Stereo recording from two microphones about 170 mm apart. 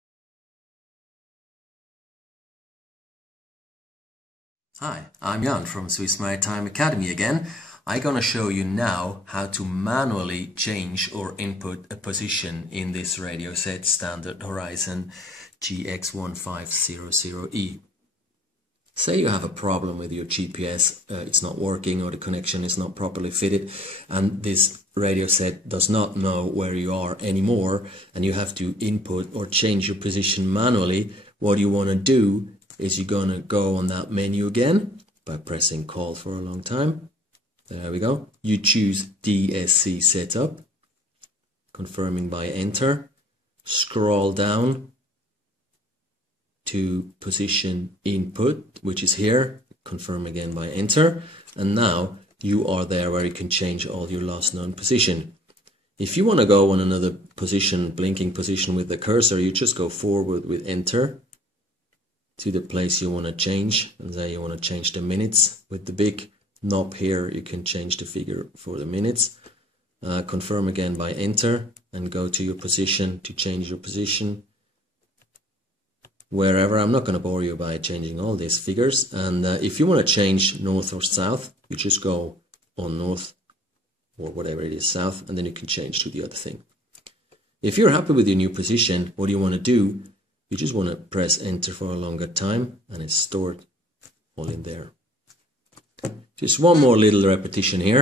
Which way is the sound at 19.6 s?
35° right (ahead or behind).